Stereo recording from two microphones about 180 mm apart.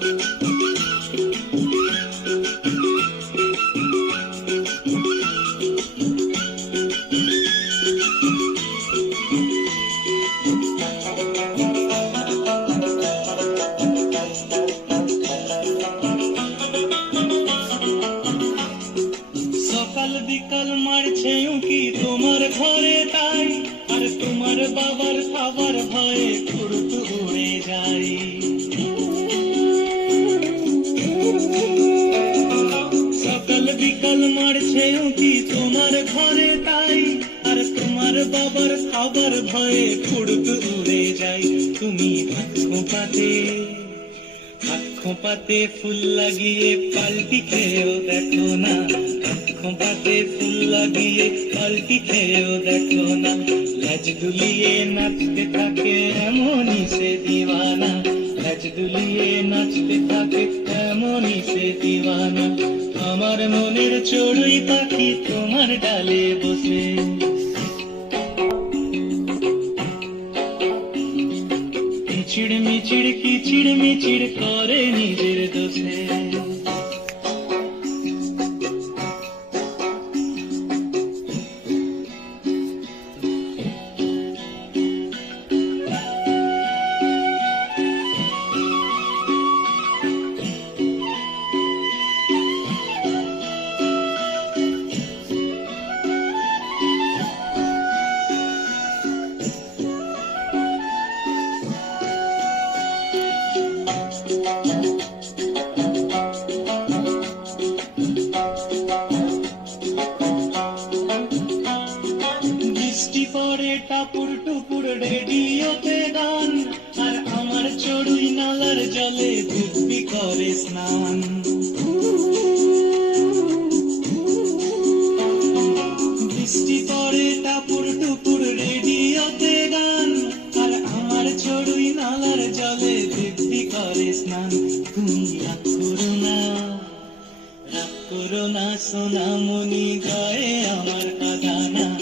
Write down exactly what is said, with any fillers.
সকাল বিকাল মারছে উকি তোমার ঘরে তাই, আর তোমার বাবার খাবার ভয়ে ঘুরতে উড়ে যাই। সকাল বিকাল মারছে উকি তোমার ঘরে তাই, আর তোমার বাবার খাবার ভয়ে ঘুরতে উড়ে যাই। তুমি হাত খোঁপাতে হাত খোঁপাতে ফুল লাগিয়ে পাল্টি খেয়েও দেখো না, খোঁপাতে ফুল লাগিয়ে পাল্টি খেয়েও দেখো না। লাজ দুলিয়ে নাচতে থাকে এমনই সে দিওয়ানা, লাজ দুলিয়ে নাচতে থাকে এমনই সে দিওয়ানা। আমার মনের চড়ুই পাখি তোমার ডালে বসে, কিচিড় মিচিড় কিচিড় মিচিড় করে নিজের দোষে। টাপুর টুপুর রেডিওতে গান, আর আমার চড়ুই নালার জলে দিব্যি করে স্নান। বৃষ্টি পড়ে টাপুর টুপুর রেডিওতে গান, আর আমার চড়ুই নালার জলে দিব্যি করে স্নান। তুমি রাগ করো না রাগ করো না সোনামণি, গায়ে আমার কাঁদানা।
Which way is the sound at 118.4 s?
35° right (ahead or behind).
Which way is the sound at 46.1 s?
25° right (ahead or behind).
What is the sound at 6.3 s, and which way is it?
Music, 25° right (ahead or behind).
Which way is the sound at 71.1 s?
30° right (ahead or behind).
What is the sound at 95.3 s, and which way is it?
Music, 25° right (ahead or behind).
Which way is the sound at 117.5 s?
30° right (ahead or behind).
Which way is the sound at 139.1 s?
35° right (ahead or behind).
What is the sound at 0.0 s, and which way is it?
Music, 15° right (ahead or behind).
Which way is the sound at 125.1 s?
35° right (ahead or behind).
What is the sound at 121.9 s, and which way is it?
Music, 35° right (ahead or behind).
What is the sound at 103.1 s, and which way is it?
Music, 30° right (ahead or behind).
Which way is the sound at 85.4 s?
25° right (ahead or behind).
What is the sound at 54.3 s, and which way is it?
Music, 30° right (ahead or behind).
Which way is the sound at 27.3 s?
30° right (ahead or behind).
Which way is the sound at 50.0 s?
30° right (ahead or behind).